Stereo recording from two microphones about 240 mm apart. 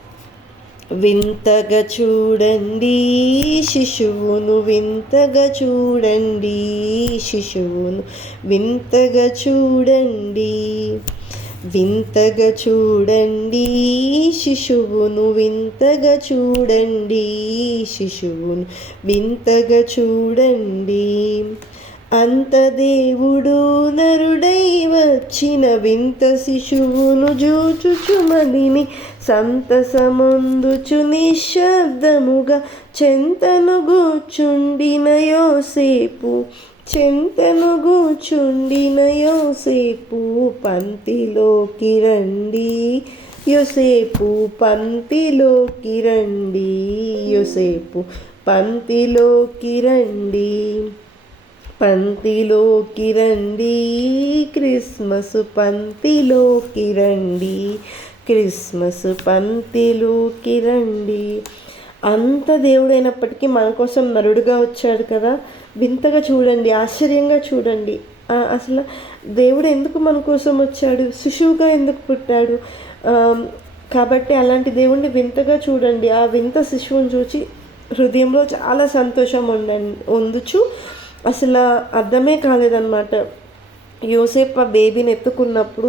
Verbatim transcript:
వింతగా చూడండి శిశువును, వింతగా చూడండి శిశువును, వింతగా చూడండి, వింతగా చూడండి శిశువును, వింతగా చూడండి శిశువును, వింతగా చూడండి. అంత దేవుడు నరుడై వచ్చిన వింత శిశువును జూచుచుమదిని సంతసముందుచు నిశ్శబ్దముగా చెంతను గూచుండిన యోసేపు, చెంతను గూచుండిన యోసేపు, పంతిలోకి రండి యోసేపు, పంతిలోకి రండి యోసేపు, పంతిలోకి రండి, పంతిలోకి రండి, క్రిస్మస్ పంతిలోకి రండి, క్రిస్మస్ పంతిలోకి రండి. అంత దేవుడైనప్పటికీ మన కోసం నరుడుగా వచ్చాడు కదా. వింతగా చూడండి, ఆశ్చర్యంగా చూడండి. అసలు దేవుడు ఎందుకు మన కోసం వచ్చాడు, శిశువుగా ఎందుకు పుట్టాడు. కాబట్టి అలాంటి దేవుడిని వింతగా చూడండి. ఆ వింత శిశువుని చూసి హృదయంలో చాలా సంతోషం ఉండండి పొందుచు. అసలు అర్థమే కాలేదన్నమాట. యోసేపు ఆ బేబీని ఎత్తుకున్నప్పుడు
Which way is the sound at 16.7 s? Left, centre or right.
Left.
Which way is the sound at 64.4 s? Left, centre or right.
Left.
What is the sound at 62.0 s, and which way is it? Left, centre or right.
Speech, left.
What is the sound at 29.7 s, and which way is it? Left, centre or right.
Speech, centre.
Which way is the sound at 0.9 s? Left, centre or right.
Left.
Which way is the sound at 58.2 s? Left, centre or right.
Left.